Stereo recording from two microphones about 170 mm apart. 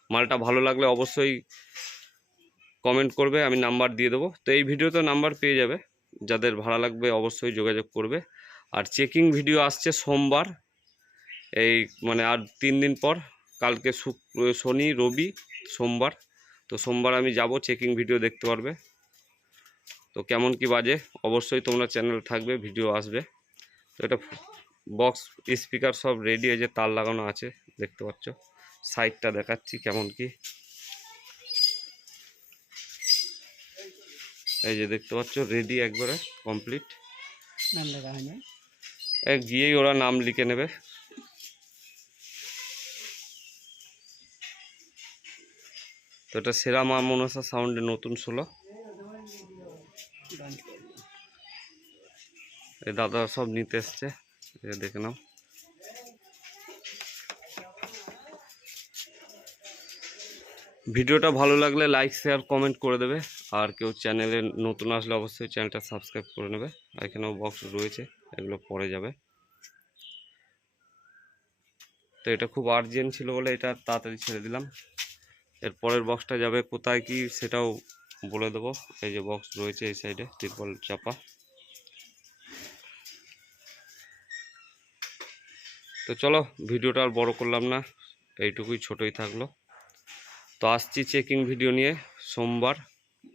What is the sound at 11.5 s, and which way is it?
Speech, 5° right (ahead or behind).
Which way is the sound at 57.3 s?
50° right (ahead or behind).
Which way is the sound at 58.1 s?
45° right (ahead or behind).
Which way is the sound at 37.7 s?
50° right (ahead or behind).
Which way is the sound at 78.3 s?
15° right (ahead or behind).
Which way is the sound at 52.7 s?
5° right (ahead or behind).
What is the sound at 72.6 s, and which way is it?
Speech, 20° right (ahead or behind).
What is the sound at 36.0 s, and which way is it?
Speech, 5° left (ahead or behind).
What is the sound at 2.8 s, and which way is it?
Speech, 5° right (ahead or behind).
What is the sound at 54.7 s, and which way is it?
Speech, 5° left (ahead or behind).